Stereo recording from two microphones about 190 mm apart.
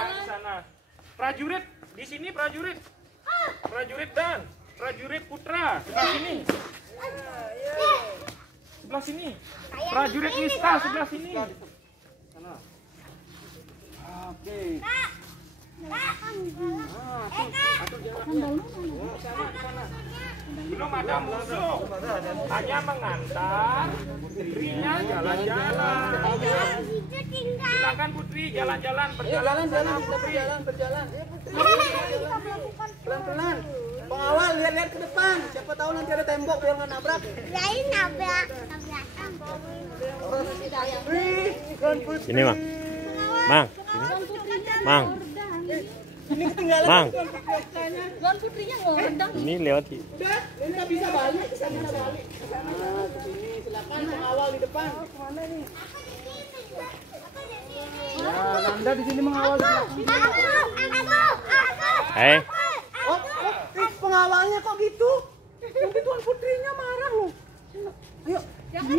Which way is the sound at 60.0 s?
10° left (ahead or behind).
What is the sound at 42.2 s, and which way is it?
A child's voice, 15° left (ahead or behind).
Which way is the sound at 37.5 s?
Centre (ahead or behind).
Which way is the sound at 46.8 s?
10° left (ahead or behind).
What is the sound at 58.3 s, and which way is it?
A child's voice, 30° left (ahead or behind).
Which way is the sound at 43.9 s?
65° left (ahead or behind).